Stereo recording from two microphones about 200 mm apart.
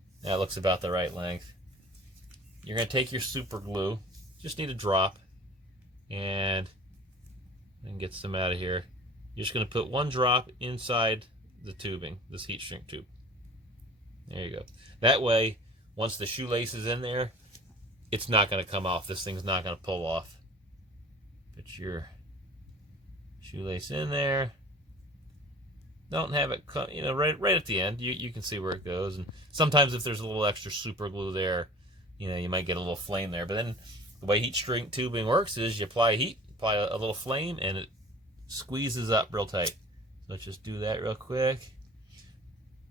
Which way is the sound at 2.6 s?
25° right (ahead or behind).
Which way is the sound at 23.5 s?
20° right (ahead or behind).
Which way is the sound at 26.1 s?
20° right (ahead or behind).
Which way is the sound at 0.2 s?
30° right (ahead or behind).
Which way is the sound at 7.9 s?
25° right (ahead or behind).